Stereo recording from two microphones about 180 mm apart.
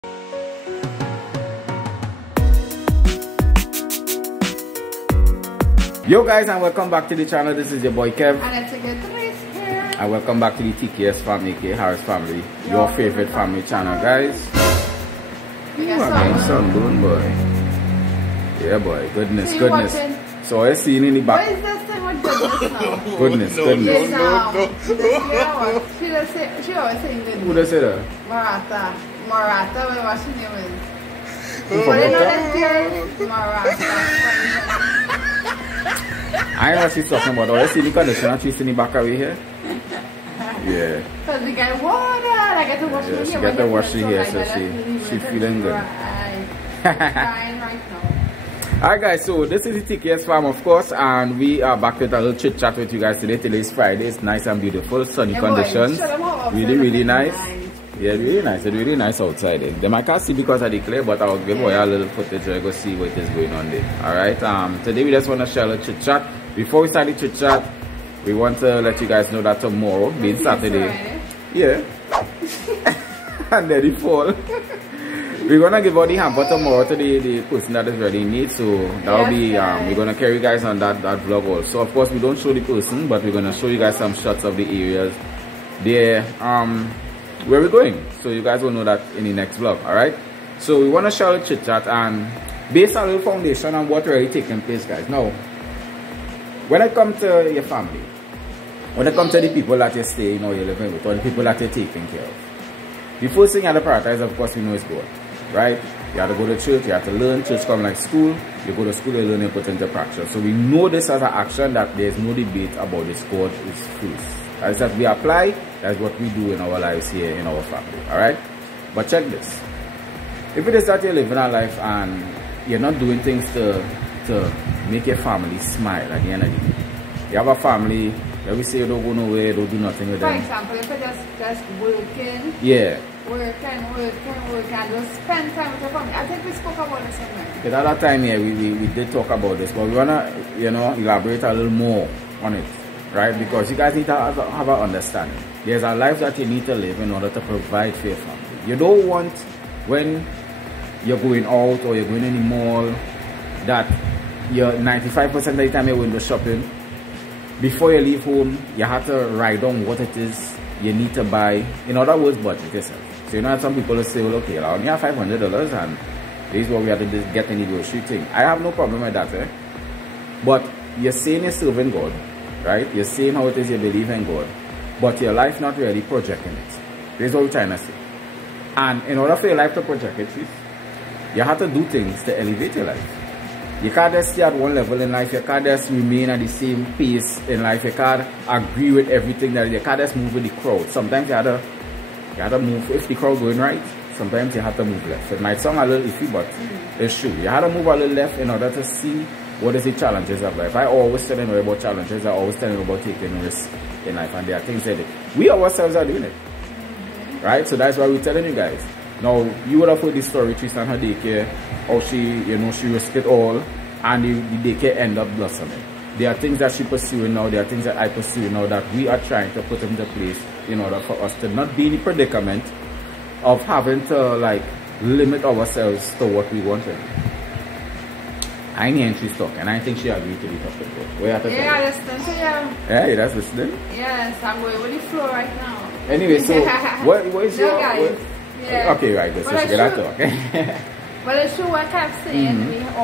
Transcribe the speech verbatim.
Yo guys, and welcome back to the channel. This is your boy Kev. And it's a good place here. And welcome back to the T K S family, K Harris family. Yo. Your favorite family channel, guys. We got some sunburn, boy. Yeah, boy. Goodness, so goodness. Watching? So I seen in the back. What is this thing with goodness now? Goodness, no, goodness. No, no, no, no. She does say, she always saying goodness. Who does say that? Maratha. Maratha, wait, what's her name is? What do you know this girl? Maratha. I know what she's talking about. Oh, you see the condition that she's in the back away here? Yeah. Because we got water. I get to wash yeah, she got to wash it here, so she, she's feeling good. Alright guys, so this is the T K S farm, of course, and we are back with a little chit chat with you guys today. Today is Friday. It's nice and beautiful, sunny yeah, conditions. Really, really nice. Yeah, really nice. It's really nice outside. Eh? Them I can't see because of the clay, but I'll give away a little footage so you go see what is going on there. Alright, um, today we just want to share a little chit chat. Before we start the chit chat, we want to let you guys know that tomorrow, being Saturday, yeah, and then the fall, we're gonna give out the hamper tomorrow to the, the person that is really in need. So that'll be um, we're gonna carry you guys on that that vlog also. Of course, we don't show the person, but we're gonna show you guys some shots of the areas there, um, where we're going. So you guys will know that in the next vlog. All right. So we want to share a chit chat and base a little foundation on what really taking place, guys. Now, when it comes to your family, when it comes to the people that you stay, you know, you're living with, or the people that you're taking care of, the first thing you have to prioritize, of course, we know is God, right? You have to go to church, you have to learn. Church come like school. You go to school, you learn, you put into practice. So we know this as an action that there's no debate about this. God is first. As that we apply, that's what we do in our lives here in our family, all right? But check this. If it is that you're living a life and you're not doing things to to make your family smile at the end of the day. You have a family that we say you don't go nowhere, don't do nothing with them. For example, if you're just, just working, yeah, working, working, working, and just spend time with your family. I think we spoke about this somewhere. At that time, yeah, we, we, we did talk about this, but we want to, you know, elaborate a little more on it, right? Because you guys need to have, have an understanding. There's a life that you need to live in order to provide for your family. You don't want, when you're going out or you're going in the mall, that you're ninety-five percent of the time you're window shopping. Before you leave home, you have to write down what it is you need to buy. In other words, budget yourself. So you know some people will say, well, okay, I only have five hundred dollars and this is what we have to get in the grocery thing. I have no problem with that, eh? But you're saying you're serving God, right? You're saying how it is you believe in God, but your life not really projecting it. This is what we're trying to say. And in order for your life to project it, you have to do things to elevate your life. You can't just stay at one level in life. You can't just remain at the same pace in life. You can't agree with everything. That you can't just move with the crowd. Sometimes you have to, you have to move. If the crowd going right, sometimes you have to move left. It might sound a little iffy, but mm-hmm. it's true. You have to move a little left in order to see what is the challenges of life. I always tell you about challenges. I always tell you about taking risks in life. And there are things that we ourselves are doing it. Mm-hmm. Right? So that's why we're telling you guys. Now, you would have heard the story, Tristan, her daycare, how she, you know, she risked it all, and the, the daycare ended up blossoming. There are things that she pursuing now, there are things that I pursue now that we are trying to put into place in order for us to not be in the predicament of having to, like, limit ourselves to what we want to do. I ain't she's talking, and I think she agreed to the topic. Yeah, I listen to you. Yeah, that's listening? Yes, I'm going with the flow right now. Anyway, so, what, what is no, your... Guys. What, yeah. Okay, right, this is good. Okay. But it's true what I'm saying. Mm-hmm.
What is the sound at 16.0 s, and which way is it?
Speech, 10° right (ahead or behind).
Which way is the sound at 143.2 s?
10° right (ahead or behind).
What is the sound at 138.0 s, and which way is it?
Speech, 10° right (ahead or behind).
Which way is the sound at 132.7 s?
10° right (ahead or behind).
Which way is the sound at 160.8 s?
15° right (ahead or behind).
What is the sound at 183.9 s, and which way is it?
A man's voice, 15° right (ahead or behind).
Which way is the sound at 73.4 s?
15° right (ahead or behind).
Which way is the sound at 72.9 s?
15° right (ahead or behind).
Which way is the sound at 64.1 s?
5° right (ahead or behind).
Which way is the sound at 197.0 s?
15° right (ahead or behind).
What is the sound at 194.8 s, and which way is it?
A man's voice, 15° right (ahead or behind).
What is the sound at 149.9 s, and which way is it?
Speech, 15° right (ahead or behind).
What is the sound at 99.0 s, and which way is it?
Speech, 15° right (ahead or behind).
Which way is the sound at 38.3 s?
10° right (ahead or behind).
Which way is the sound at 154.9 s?
10° right (ahead or behind).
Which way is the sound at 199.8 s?
15° right (ahead or behind).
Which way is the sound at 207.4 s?
15° right (ahead or behind).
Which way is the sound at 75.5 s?
10° right (ahead or behind).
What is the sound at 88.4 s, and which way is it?
Speech, 10° right (ahead or behind).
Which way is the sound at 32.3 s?
Centre (ahead or behind).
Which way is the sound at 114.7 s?
10° right (ahead or behind).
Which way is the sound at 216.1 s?
10° right (ahead or behind).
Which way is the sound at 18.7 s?
10° right (ahead or behind).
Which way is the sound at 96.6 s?
10° right (ahead or behind).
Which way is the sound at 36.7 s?
5° right (ahead or behind).